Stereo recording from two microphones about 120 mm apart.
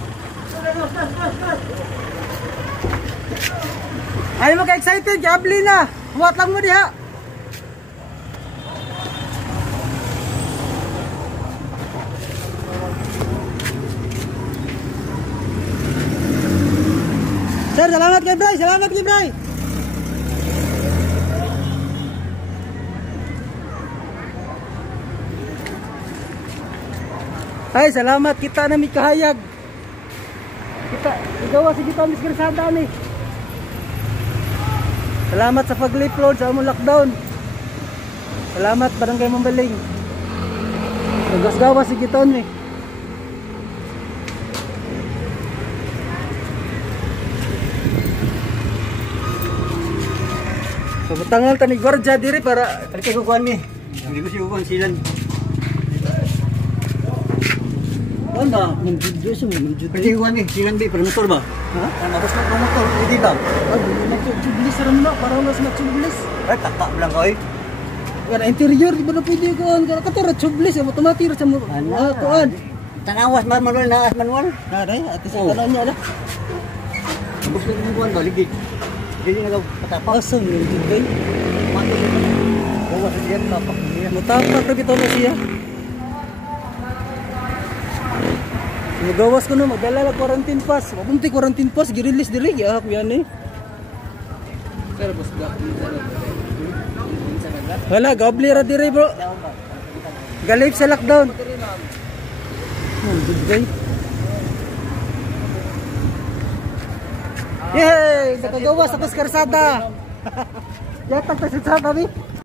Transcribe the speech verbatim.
Ay mo ka-excited, gabli na. Huwat lang mo diha. Sir, salamat kay Bray, salamat kay Bray. Ay, salamat kita na may kahayag. Kita, igawa si kita miskersada ni. Salamat sa paglipload sa among lockdown. Salamat Barangay Mambaling. Nagasgawa si kita ni. Pamutangal tani gwardiya diri para alika ko kuan ni. Hindi ko siya kuan silan. Ano, nag-video siya, nag-video. Pwede ko ni, silan ba, promotor ba? Ha? Ano, mas na promotor, hindi ba? Ah, hindi nag-tublis rin na, parang mas nag-tublis. Ay, tata lang ko eh. Kaya interior, di ba na pwede ko? Katira, tublis, automatic sa mga kuan. Tanawas, manual na, manual. Aray, ati sa tanong niya na. Tapos na yung kuan ba, ligid. Hindi nag-patapak. Asam, ligid kayo. Mato siya. Oo, sa siya, tapak niya. Matapak na ito na siya. Nagawas ko no, magdala lang quarantine pass. Mapunti quarantine pass, gi-release diri, giahap yan eh. Pero bus ga. Wala, gabli ra diri bro. Galip sa lockdown. Oh, good guy. Yay! Nakagawas ako sa karsada. Yatag ta sa sabi.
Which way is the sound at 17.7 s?
90° left.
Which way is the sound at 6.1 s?
30° left (ahead or behind).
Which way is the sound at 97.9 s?
55° left (ahead or behind).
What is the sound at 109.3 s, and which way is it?
Speech, 20° right (ahead or behind).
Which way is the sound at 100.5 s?
25° left (ahead or behind).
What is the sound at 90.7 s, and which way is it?
Speech, 25° left (ahead or behind).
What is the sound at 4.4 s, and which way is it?
Speech, 15° left (ahead or behind).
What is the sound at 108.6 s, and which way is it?
Speech, 35° right (ahead or behind).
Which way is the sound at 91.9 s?
55° left (ahead or behind).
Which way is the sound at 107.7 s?
5° left (ahead or behind).